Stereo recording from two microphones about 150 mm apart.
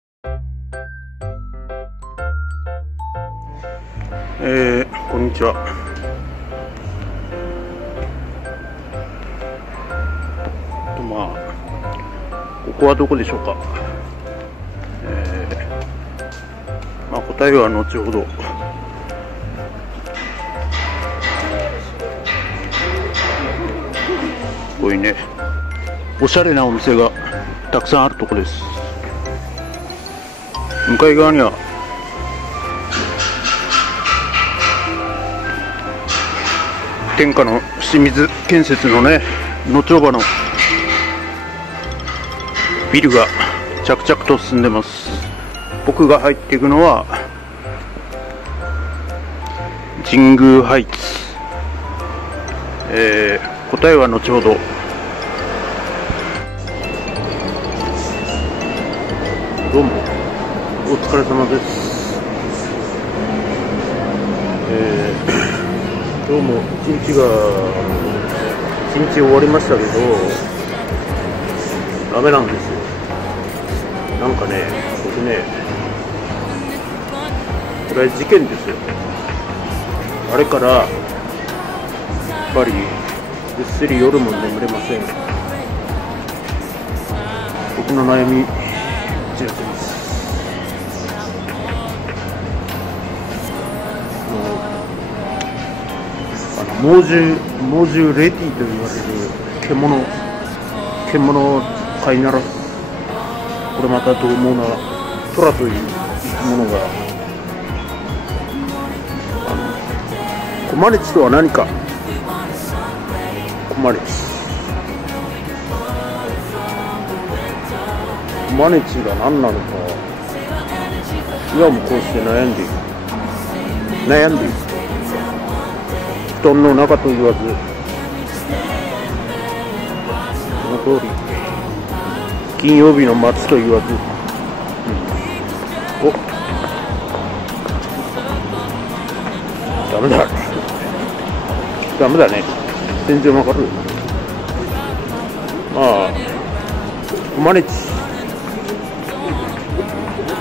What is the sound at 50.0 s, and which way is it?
Speech, centre (ahead or behind).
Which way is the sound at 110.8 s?
15° right (ahead or behind).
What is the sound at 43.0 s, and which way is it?
Speech, centre (ahead or behind).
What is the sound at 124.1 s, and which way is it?
Speech, 20° right (ahead or behind).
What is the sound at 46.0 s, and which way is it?
Speech, 10° right (ahead or behind).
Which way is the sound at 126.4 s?
15° right (ahead or behind).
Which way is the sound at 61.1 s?
15° right (ahead or behind).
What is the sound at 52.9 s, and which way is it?
Speech, 15° right (ahead or behind).